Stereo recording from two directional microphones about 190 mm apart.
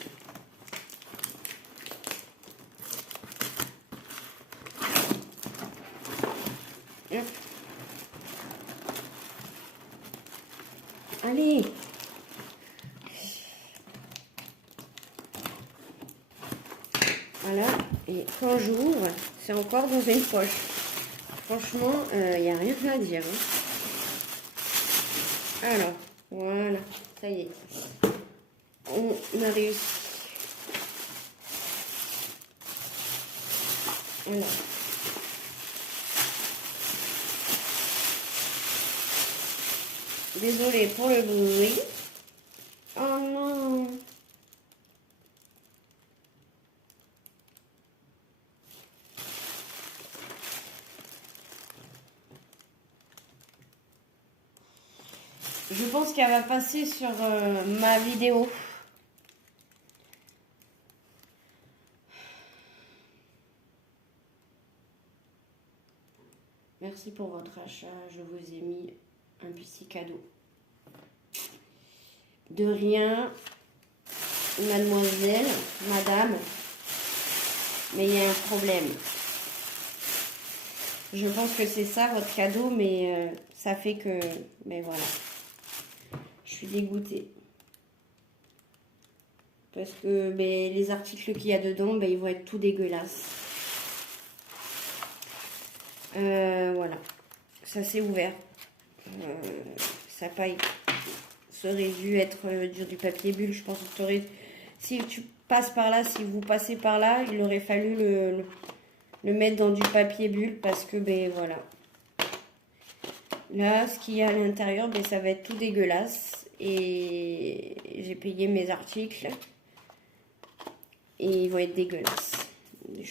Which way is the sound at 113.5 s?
40° right (ahead or behind).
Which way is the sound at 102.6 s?
45° right (ahead or behind).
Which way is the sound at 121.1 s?
40° right (ahead or behind).